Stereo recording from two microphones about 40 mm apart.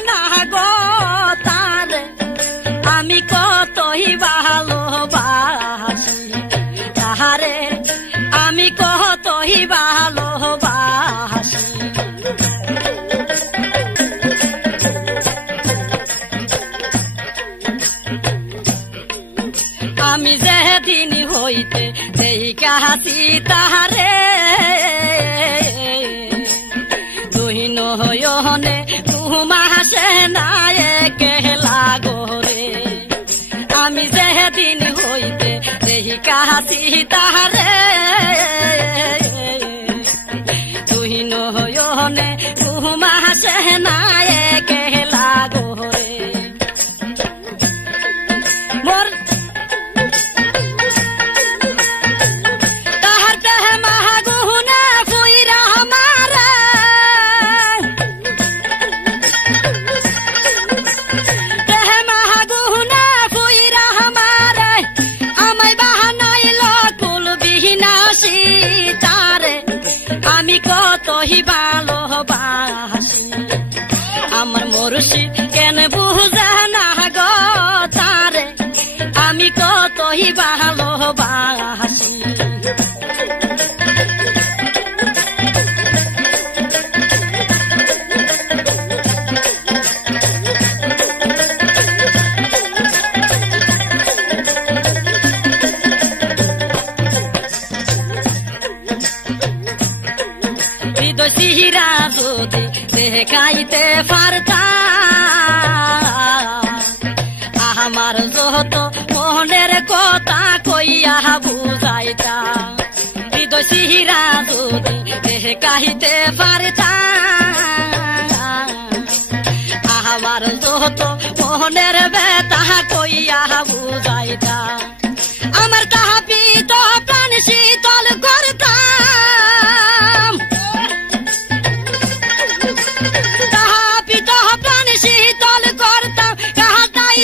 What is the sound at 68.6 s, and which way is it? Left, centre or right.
Music, left.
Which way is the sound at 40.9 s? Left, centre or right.
Left.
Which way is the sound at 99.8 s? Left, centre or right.
Left.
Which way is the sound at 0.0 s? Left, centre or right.
Left.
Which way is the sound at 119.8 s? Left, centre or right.
Left.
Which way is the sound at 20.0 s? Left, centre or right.
Left.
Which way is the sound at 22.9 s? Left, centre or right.
Left.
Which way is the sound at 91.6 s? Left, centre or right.
Left.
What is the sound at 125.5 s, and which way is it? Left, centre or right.
Music, left.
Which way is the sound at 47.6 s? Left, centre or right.
Left.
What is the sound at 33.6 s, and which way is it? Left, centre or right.
Music, left.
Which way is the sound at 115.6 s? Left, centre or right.
Left.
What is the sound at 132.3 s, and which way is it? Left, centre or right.
Music, left.